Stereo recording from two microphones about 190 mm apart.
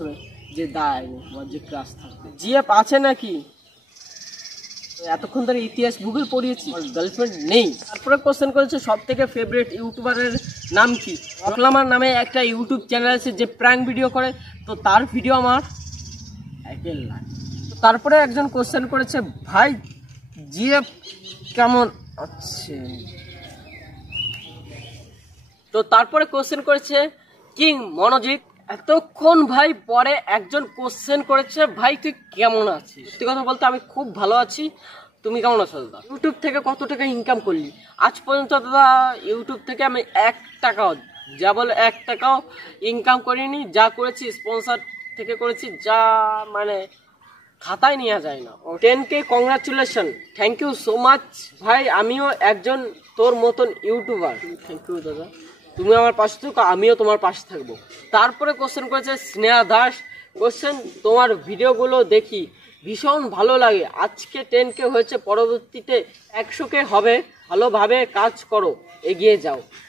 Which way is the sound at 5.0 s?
5° left (ahead or behind).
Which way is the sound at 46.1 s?
5° left (ahead or behind).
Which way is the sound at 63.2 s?
Centre (ahead or behind).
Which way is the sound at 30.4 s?
25° left (ahead or behind).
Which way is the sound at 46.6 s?
Centre (ahead or behind).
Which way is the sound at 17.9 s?
15° left (ahead or behind).